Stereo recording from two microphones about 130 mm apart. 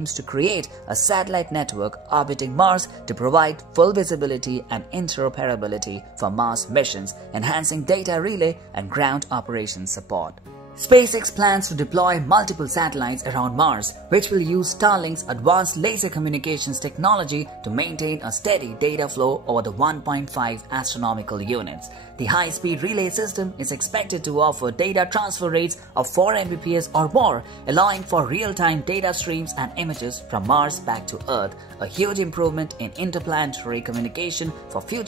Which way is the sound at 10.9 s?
35° right (ahead or behind).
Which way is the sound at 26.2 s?
40° right (ahead or behind).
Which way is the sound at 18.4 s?
40° right (ahead or behind).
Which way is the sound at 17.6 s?
35° right (ahead or behind).